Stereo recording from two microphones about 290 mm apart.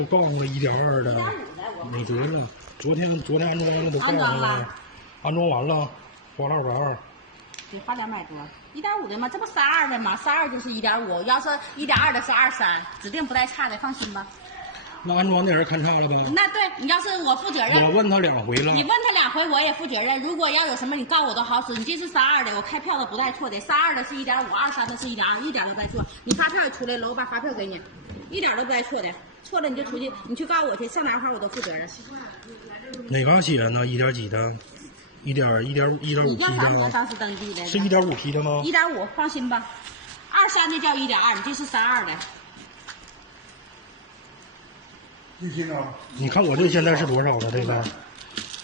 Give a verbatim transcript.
报上了一点二的，没辙了。昨天昨天安装完了，都盖上了，安装完了，花了多少？对，花两百多。一点五的嘛，这不三二的嘛，三二就是一点五。要是一点二的是二三，指定不带差的，放心吧。那安装的人看差了呗？那对你要是我负责任。我问他两回了。你问他两回，我也负责任。如果要有什么，你告我都好使。你这是三二的，我开票的不带错的。三二的是一点五，二三的是一点二，一点都不带错。你发票也出来了，我把发票给你，一点都不带错的。错了你就出去，你去告我去，上哪块我都负责任。哪嘎写呢？一点几的？一点一点一点五 P 的吗？当时登记的是一点五 P 的吗？一点五，放心吧。二三的叫一点二，你这是三二的。你看我这现在是多少了？这个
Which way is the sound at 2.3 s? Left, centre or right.
Left.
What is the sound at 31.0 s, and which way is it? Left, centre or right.
Speech, left.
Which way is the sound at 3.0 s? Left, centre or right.
Left.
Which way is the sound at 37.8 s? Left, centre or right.
Left.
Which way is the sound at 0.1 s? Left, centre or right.
Left.